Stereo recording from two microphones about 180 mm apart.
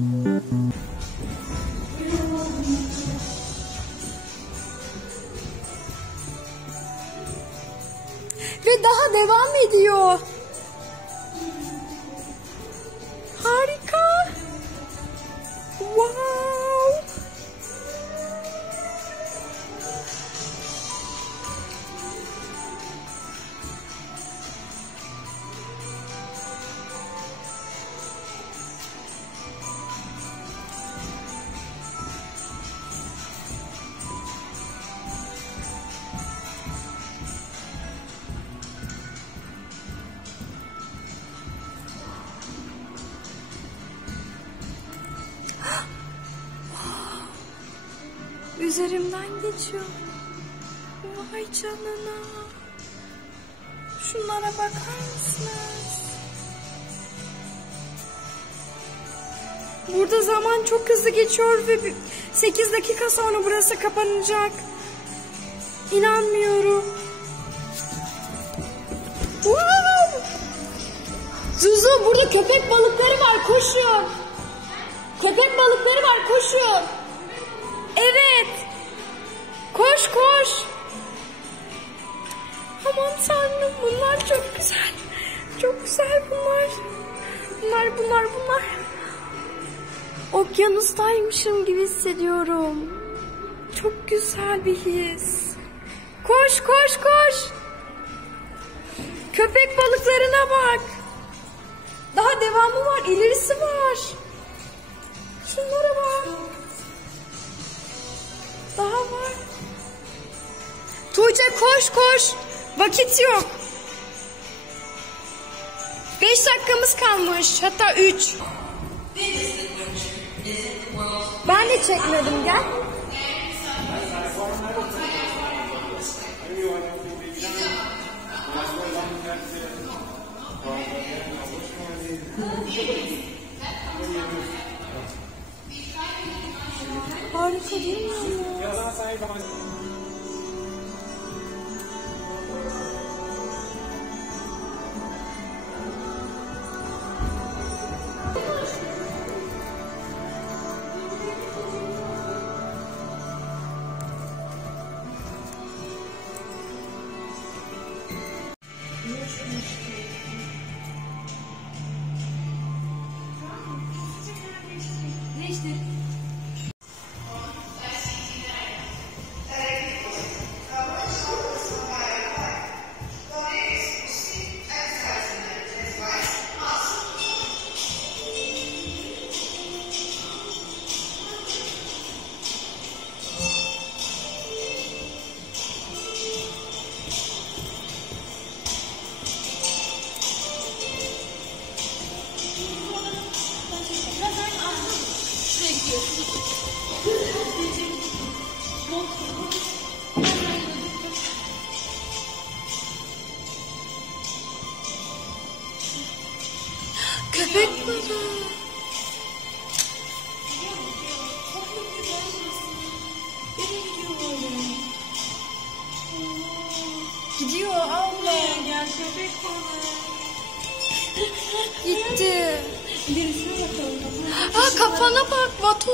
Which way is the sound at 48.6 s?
5° right (ahead or behind).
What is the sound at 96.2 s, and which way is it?
Speech, 35° right (ahead or behind).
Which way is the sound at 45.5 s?
20° right (ahead or behind).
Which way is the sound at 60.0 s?
5° right (ahead or behind).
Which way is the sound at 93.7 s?
35° right (ahead or behind).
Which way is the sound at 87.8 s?
30° right (ahead or behind).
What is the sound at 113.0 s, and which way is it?
Music, 10° right (ahead or behind).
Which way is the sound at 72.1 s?
35° right (ahead or behind).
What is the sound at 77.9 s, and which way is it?
Speech, 25° right (ahead or behind).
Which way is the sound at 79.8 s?
25° right (ahead or behind).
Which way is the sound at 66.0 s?
5° right (ahead or behind).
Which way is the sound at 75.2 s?
35° right (ahead or behind).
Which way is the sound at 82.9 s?
25° right (ahead or behind).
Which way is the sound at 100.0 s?
Centre (ahead or behind).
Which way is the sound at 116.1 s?
25° right (ahead or behind).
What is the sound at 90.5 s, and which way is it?
Speech, 35° right (ahead or behind).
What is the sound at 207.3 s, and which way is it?
Speech, 5° right (ahead or behind).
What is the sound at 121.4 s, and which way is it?
A woman's voice, 10° right (ahead or behind).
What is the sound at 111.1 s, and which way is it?
Speech, 15° right (ahead or behind).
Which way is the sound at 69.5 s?
20° right (ahead or behind).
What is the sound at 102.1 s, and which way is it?
A woman's voice, centre (ahead or behind).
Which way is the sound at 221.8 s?
20° right (ahead or behind).